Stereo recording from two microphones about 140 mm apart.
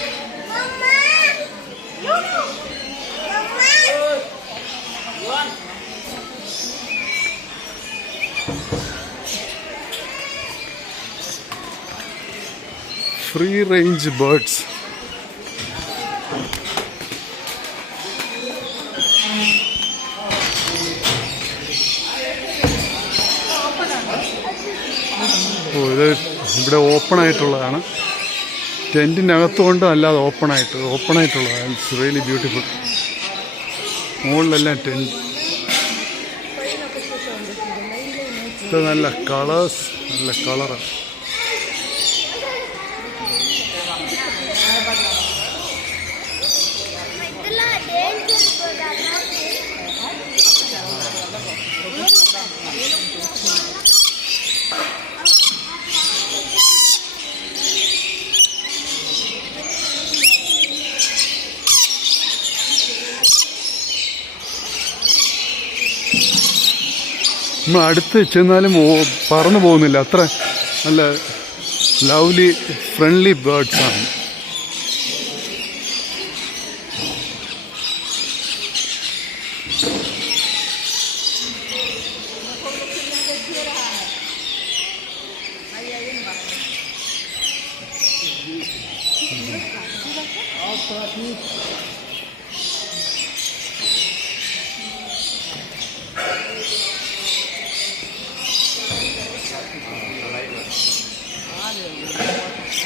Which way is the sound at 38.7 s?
20° left (ahead or behind).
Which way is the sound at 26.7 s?
Centre (ahead or behind).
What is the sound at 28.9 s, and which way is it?
Speech, 5° right (ahead or behind).